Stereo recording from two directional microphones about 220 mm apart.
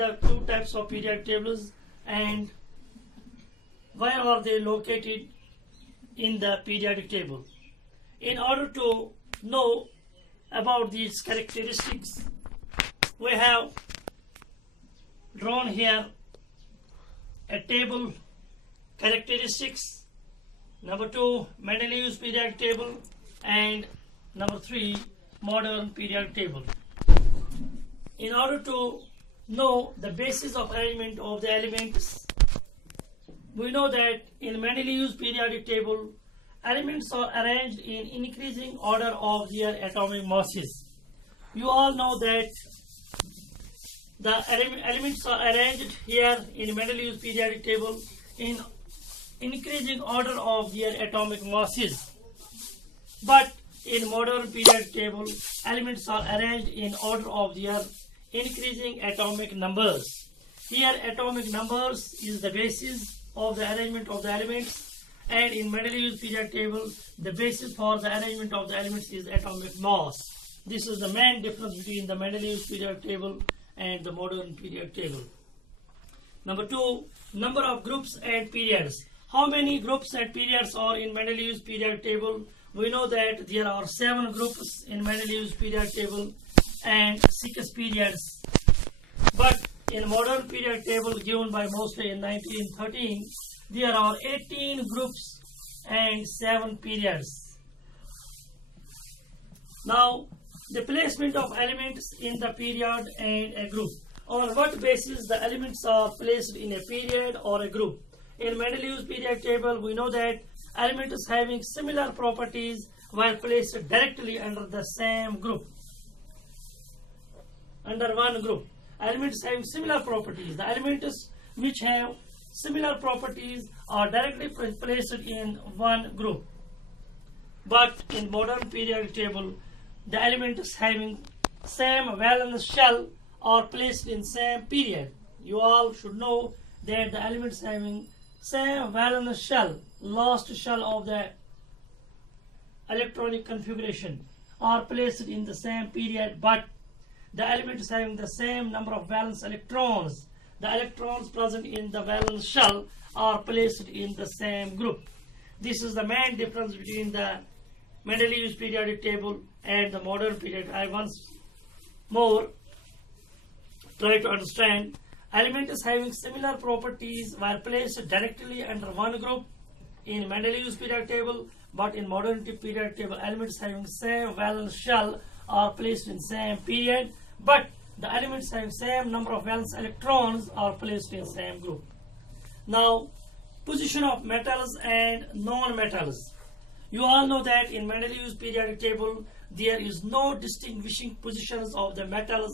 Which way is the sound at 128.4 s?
20° right (ahead or behind).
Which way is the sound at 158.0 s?
10° right (ahead or behind).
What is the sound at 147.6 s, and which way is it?
A man's voice, 20° right (ahead or behind).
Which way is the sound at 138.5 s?
20° right (ahead or behind).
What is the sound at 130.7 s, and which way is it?
Speech, 15° right (ahead or behind).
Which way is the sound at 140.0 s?
20° right (ahead or behind).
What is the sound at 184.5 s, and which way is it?
A man's voice, 15° right (ahead or behind).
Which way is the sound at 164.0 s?
15° right (ahead or behind).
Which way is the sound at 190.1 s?
15° right (ahead or behind).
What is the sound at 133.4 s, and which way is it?
A man's voice, 30° right (ahead or behind).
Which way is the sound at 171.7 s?
15° right (ahead or behind).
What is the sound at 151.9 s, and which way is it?
A woman's voice, 20° right (ahead or behind).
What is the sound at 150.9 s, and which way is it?
Speech, 35° right (ahead or behind).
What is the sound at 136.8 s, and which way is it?
A man's voice, 20° right (ahead or behind).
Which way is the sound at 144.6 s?
15° right (ahead or behind).